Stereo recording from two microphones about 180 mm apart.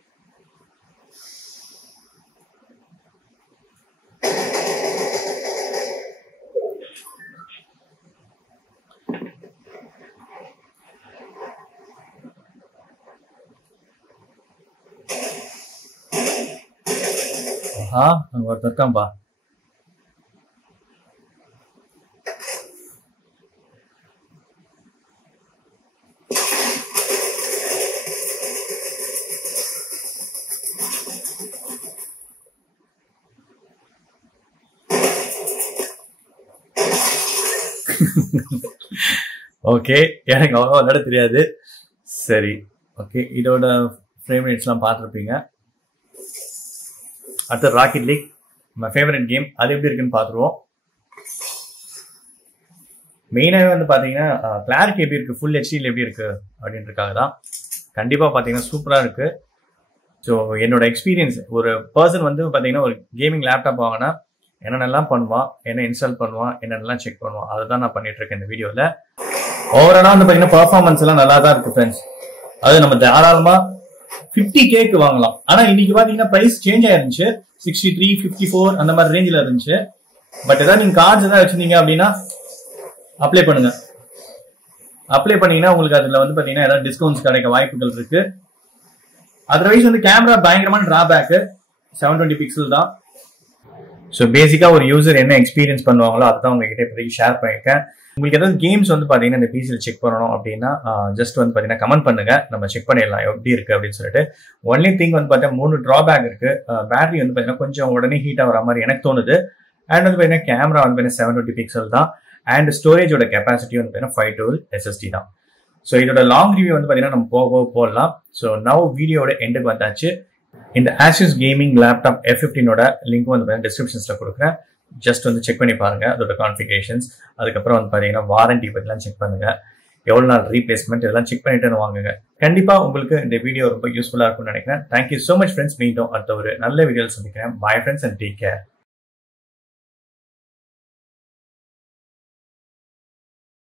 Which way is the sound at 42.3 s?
10° right (ahead or behind).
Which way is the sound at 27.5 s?
10° left (ahead or behind).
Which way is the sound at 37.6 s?
20° right (ahead or behind).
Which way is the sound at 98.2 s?
Centre (ahead or behind).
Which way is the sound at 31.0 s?
Centre (ahead or behind).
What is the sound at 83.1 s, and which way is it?
Speech, 20° right (ahead or behind).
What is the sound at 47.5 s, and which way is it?
Speech, 5° right (ahead or behind).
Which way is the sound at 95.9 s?
10° right (ahead or behind).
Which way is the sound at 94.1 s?
Centre (ahead or behind).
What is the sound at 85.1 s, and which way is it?
Speech, 15° right (ahead or behind).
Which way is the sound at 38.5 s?
5° right (ahead or behind).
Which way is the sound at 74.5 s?
30° right (ahead or behind).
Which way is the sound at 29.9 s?
15° left (ahead or behind).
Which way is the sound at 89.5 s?
20° right (ahead or behind).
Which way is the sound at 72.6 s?
20° right (ahead or behind).